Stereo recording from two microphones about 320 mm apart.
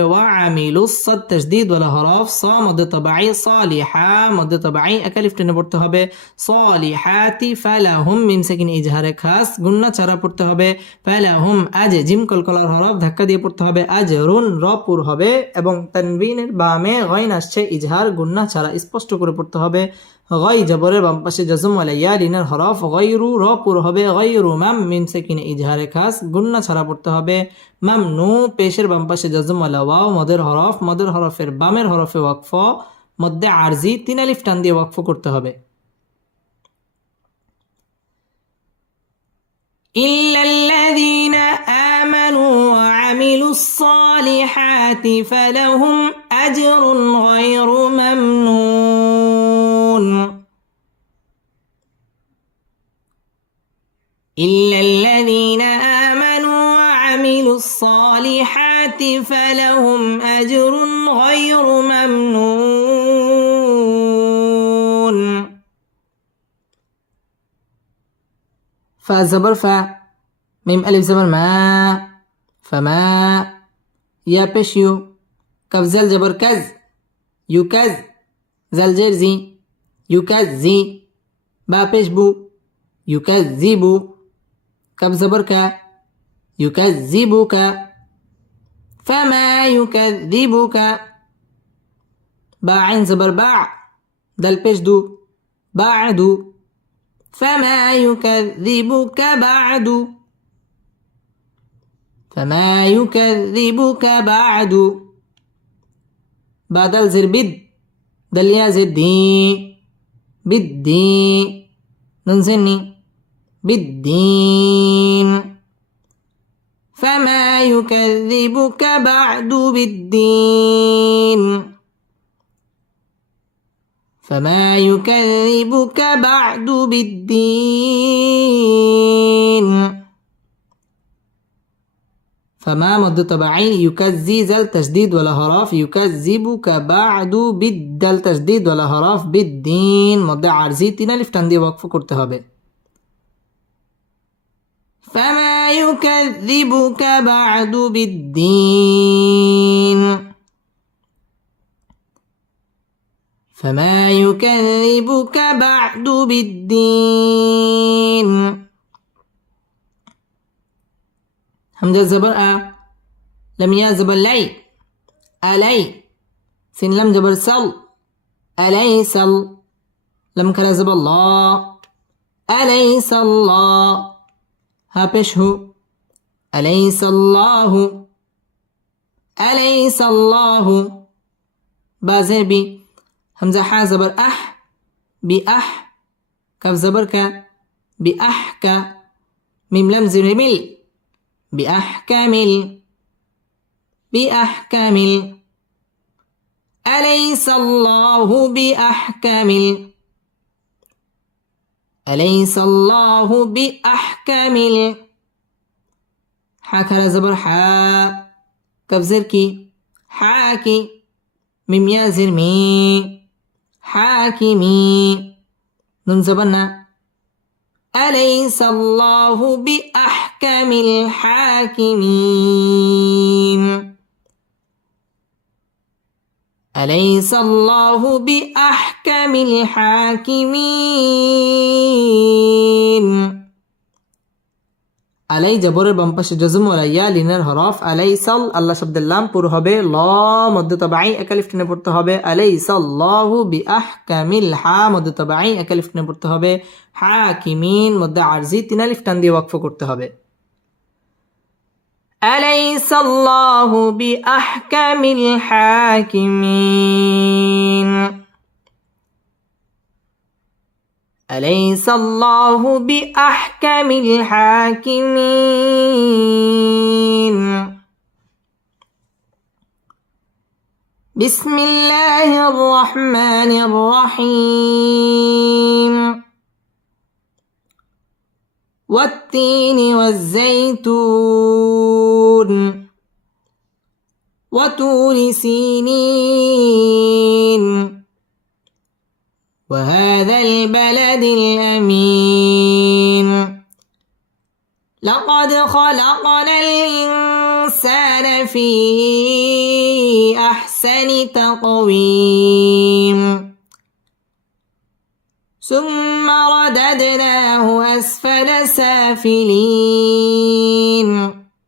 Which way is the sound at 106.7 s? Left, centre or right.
Centre.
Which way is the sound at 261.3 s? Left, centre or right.
Centre.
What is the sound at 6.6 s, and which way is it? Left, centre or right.
Speech, left.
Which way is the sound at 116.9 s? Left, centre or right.
Centre.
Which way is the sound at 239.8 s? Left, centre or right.
Centre.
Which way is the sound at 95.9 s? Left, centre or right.
Centre.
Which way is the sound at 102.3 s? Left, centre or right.
Centre.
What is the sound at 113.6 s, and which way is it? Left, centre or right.
Mantra, centre.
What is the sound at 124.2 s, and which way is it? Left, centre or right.
Speech, centre.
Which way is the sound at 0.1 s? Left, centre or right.
Left.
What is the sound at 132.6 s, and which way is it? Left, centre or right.
Speech, centre.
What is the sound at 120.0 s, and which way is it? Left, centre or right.
Music, centre.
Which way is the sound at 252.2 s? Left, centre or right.
Centre.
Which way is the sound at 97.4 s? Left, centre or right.
Centre.